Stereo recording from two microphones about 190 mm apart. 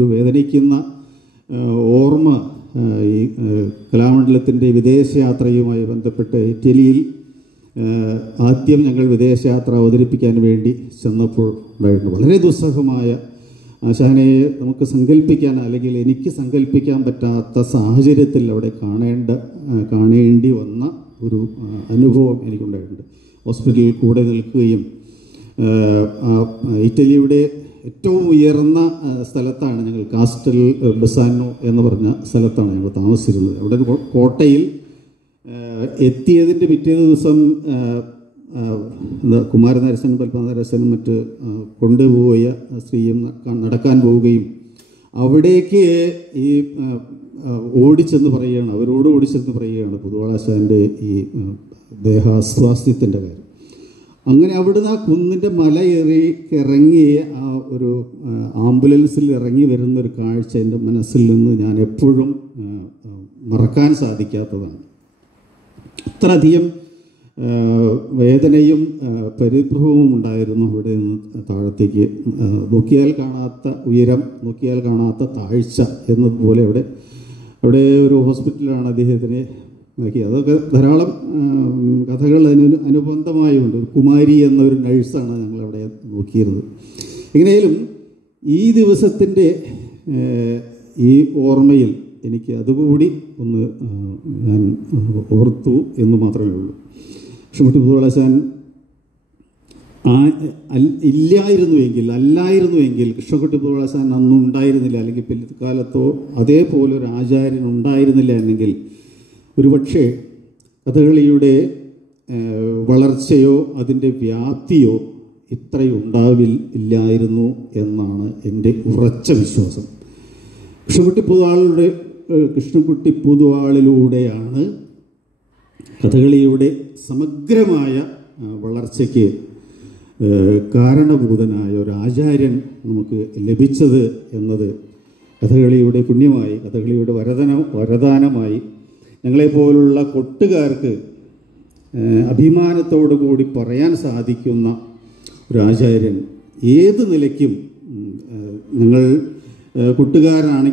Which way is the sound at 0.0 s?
60° right (ahead or behind).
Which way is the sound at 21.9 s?
60° right (ahead or behind).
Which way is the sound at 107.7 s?
55° right (ahead or behind).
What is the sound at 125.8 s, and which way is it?
A man's voice, 55° right (ahead or behind).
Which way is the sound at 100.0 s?
60° right (ahead or behind).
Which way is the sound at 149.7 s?
55° right (ahead or behind).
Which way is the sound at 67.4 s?
60° right (ahead or behind).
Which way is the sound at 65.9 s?
60° right (ahead or behind).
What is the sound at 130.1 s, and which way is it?
A man's voice, 55° right (ahead or behind).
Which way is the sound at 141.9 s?
55° right (ahead or behind).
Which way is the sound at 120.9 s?
55° right (ahead or behind).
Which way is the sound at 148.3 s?
55° right (ahead or behind).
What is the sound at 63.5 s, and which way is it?
A man's voice, 60° right (ahead or behind).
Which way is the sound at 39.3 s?
55° right (ahead or behind).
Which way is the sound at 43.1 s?
60° right (ahead or behind).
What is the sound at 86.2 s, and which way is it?
A man's voice, 60° right (ahead or behind).